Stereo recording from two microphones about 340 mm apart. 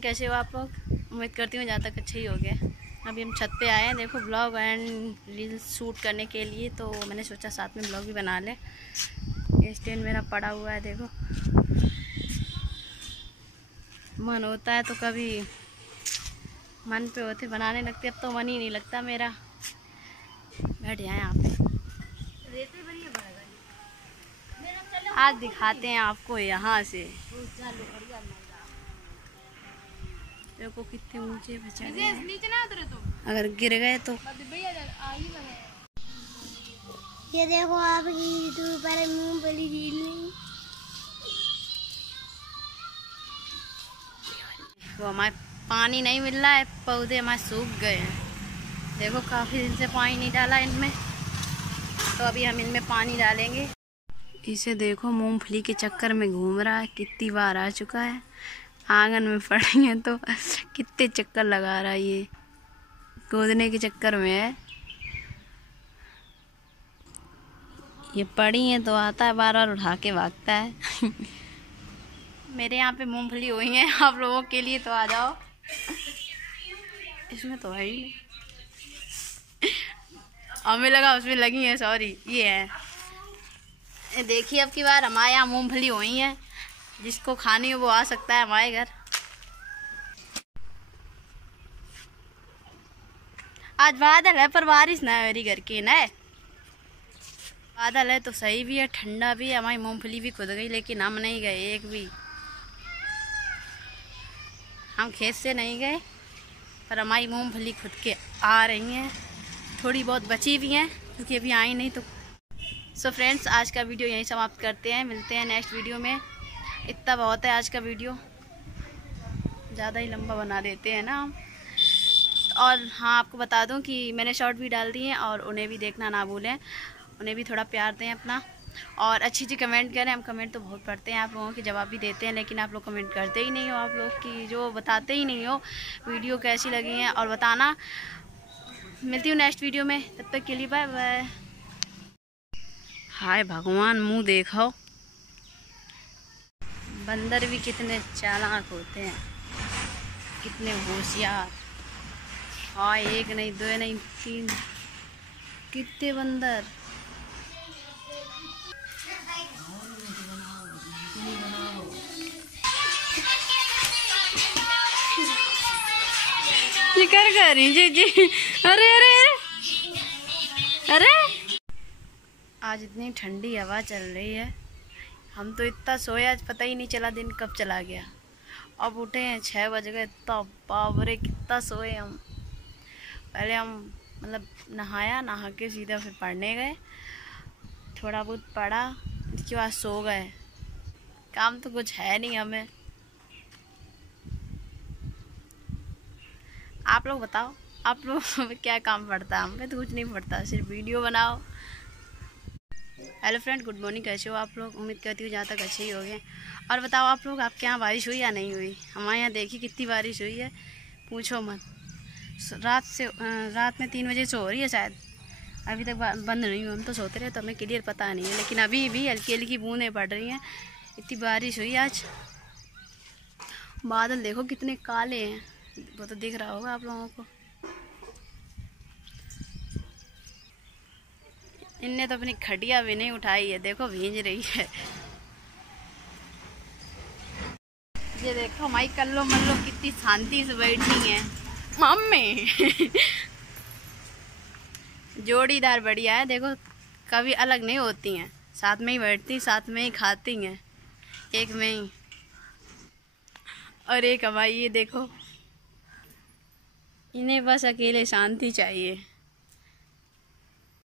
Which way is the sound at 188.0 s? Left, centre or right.
Centre.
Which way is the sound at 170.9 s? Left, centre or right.
Centre.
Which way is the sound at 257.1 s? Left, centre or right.
Centre.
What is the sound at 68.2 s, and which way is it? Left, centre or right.
Speech, centre.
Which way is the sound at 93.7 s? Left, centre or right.
Centre.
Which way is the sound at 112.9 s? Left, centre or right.
Centre.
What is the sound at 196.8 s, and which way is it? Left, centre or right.
Speech, centre.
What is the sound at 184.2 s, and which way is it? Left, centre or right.
Speech, centre.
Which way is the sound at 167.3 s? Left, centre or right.
Centre.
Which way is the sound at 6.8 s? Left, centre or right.
Centre.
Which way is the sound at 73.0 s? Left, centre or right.
Centre.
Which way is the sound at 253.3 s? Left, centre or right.
Centre.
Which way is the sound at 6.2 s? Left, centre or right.
Centre.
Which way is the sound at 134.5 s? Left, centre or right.
Centre.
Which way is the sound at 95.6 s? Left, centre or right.
Centre.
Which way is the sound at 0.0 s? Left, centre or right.
Centre.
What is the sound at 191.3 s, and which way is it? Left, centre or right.
Speech, centre.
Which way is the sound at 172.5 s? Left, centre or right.
Centre.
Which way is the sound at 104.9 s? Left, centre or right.
Centre.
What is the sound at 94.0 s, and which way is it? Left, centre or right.
A woman's voice, centre.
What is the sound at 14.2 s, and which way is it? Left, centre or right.
Speech, centre.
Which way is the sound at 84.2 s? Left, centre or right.
Centre.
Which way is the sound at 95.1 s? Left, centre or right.
Centre.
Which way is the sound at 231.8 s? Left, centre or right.
Centre.